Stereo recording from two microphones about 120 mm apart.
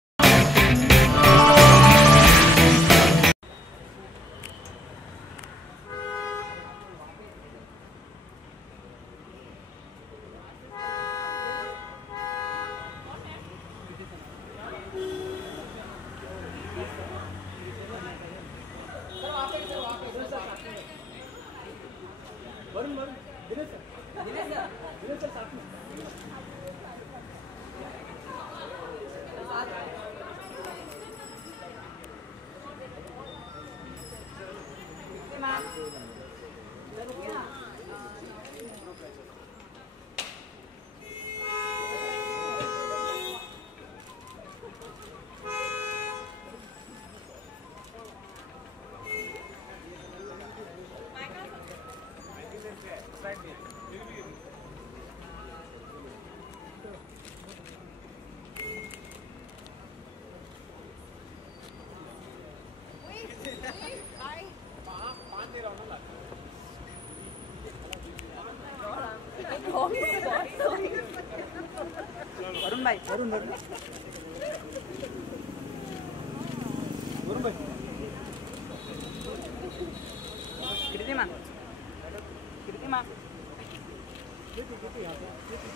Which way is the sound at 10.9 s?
25° left (ahead or behind).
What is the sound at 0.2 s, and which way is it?
Music, centre (ahead or behind).